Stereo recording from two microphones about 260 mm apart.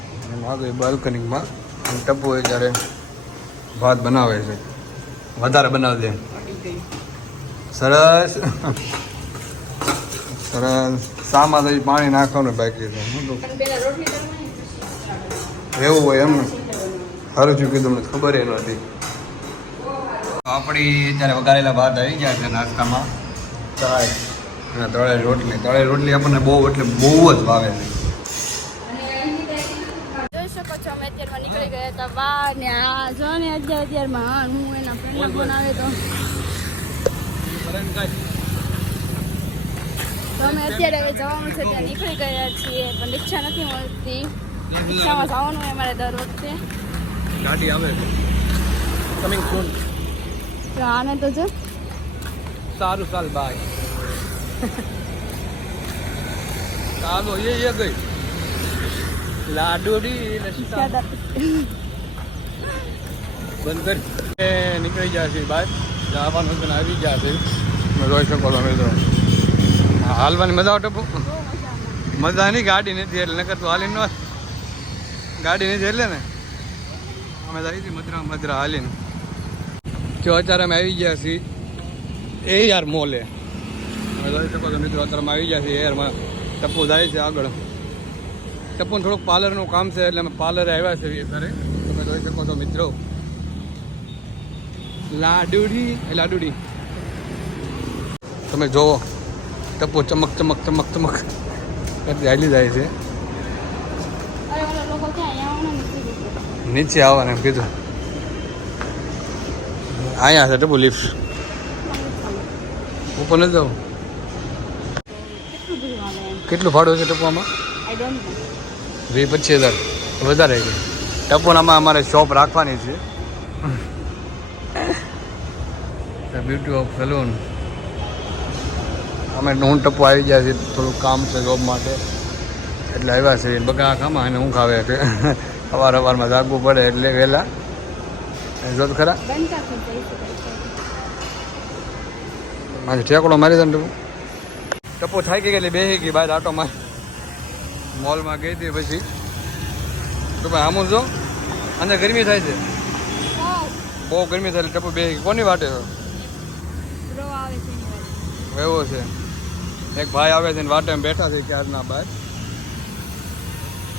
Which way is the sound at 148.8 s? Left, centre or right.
Centre.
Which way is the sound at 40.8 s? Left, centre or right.
Left.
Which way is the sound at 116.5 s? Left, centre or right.
Centre.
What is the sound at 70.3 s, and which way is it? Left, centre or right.
Speech, centre.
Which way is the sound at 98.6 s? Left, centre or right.
Centre.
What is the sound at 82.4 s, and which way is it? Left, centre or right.
Speech, centre.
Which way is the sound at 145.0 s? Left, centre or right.
Centre.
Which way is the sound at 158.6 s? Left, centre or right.
Centre.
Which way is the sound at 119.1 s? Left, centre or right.
Centre.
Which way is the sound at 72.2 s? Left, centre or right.
Centre.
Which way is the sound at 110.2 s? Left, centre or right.
Centre.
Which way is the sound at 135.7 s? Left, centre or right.
Centre.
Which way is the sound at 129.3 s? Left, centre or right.
Centre.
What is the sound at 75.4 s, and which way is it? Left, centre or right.
Speech, centre.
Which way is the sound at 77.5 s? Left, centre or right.
Centre.